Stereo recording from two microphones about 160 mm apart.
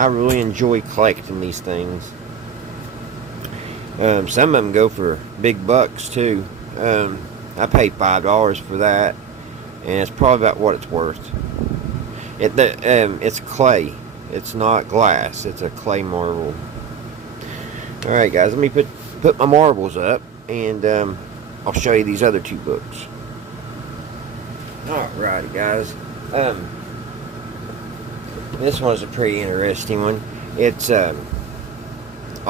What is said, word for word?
I really enjoy collecting these things. Um, some of them go for big bucks too. Um, I paid five dollars for that, and it's probably about what it's worth. It the, um, it's clay. It's not glass. It's a clay marble. All right, guys. Let me put put my marbles up, and um, I'll show you these other two books. All righty, guys. Um, this one's a pretty interesting one. It's um,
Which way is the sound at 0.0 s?
50° right (ahead or behind).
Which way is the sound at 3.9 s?
45° right (ahead or behind).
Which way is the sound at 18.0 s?
50° right (ahead or behind).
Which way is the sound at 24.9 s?
55° right (ahead or behind).